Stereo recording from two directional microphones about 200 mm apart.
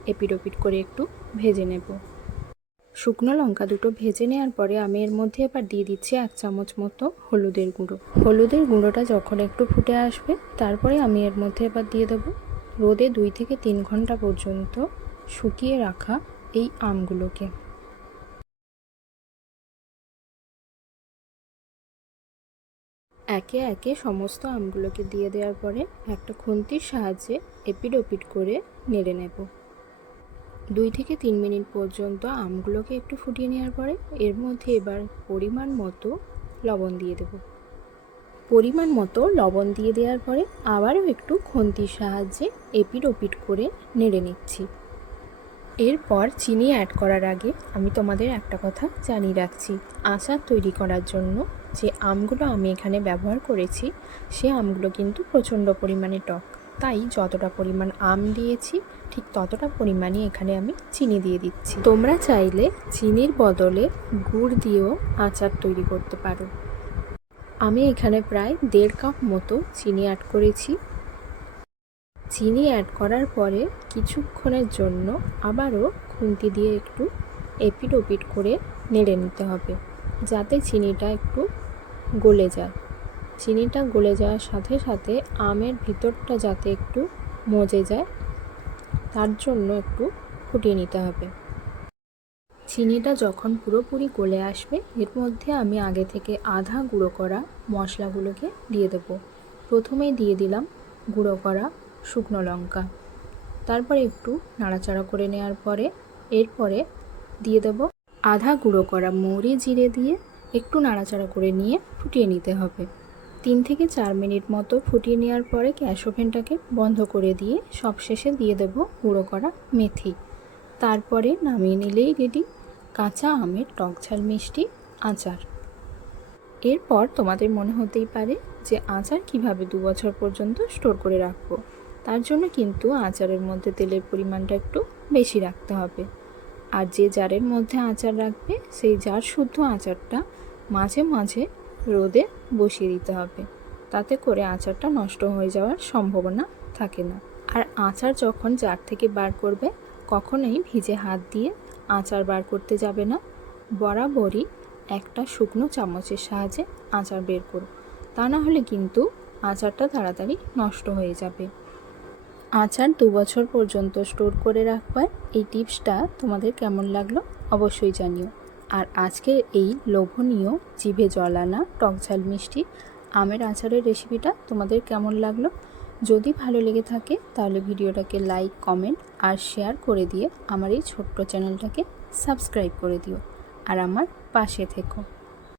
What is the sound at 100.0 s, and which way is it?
Speech, 35° right (ahead or behind).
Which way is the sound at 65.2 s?
40° right (ahead or behind).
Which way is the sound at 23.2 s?
45° right (ahead or behind).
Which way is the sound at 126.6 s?
40° right (ahead or behind).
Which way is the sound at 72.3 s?
40° right (ahead or behind).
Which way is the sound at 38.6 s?
35° right (ahead or behind).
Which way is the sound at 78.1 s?
35° right (ahead or behind).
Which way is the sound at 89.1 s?
35° right (ahead or behind).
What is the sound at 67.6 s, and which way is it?
Speech, 40° right (ahead or behind).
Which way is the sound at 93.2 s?
40° right (ahead or behind).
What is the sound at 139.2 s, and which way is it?
Speech, 35° right (ahead or behind).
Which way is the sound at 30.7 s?
45° right (ahead or behind).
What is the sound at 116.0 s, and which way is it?
A woman's voice, 40° right (ahead or behind).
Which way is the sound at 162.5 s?
35° right (ahead or behind).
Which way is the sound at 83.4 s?
35° right (ahead or behind).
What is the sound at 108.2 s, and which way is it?
Speech, 45° right (ahead or behind).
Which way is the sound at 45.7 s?
40° right (ahead or behind).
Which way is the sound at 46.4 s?
40° right (ahead or behind).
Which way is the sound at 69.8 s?
45° right (ahead or behind).